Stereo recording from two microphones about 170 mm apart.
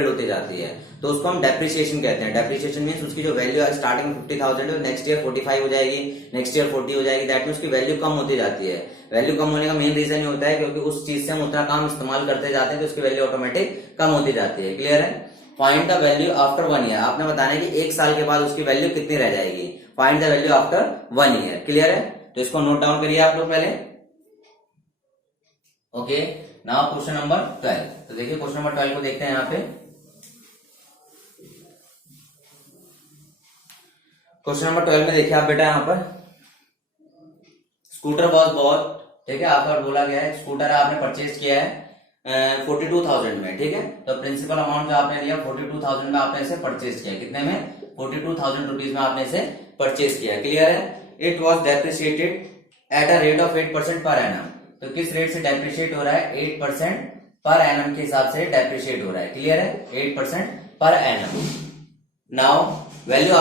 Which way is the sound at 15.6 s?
30° left (ahead or behind).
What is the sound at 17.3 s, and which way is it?
Speech, 20° left (ahead or behind).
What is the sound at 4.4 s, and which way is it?
Speech, 20° left (ahead or behind).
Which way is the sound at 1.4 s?
20° left (ahead or behind).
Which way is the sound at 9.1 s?
20° left (ahead or behind).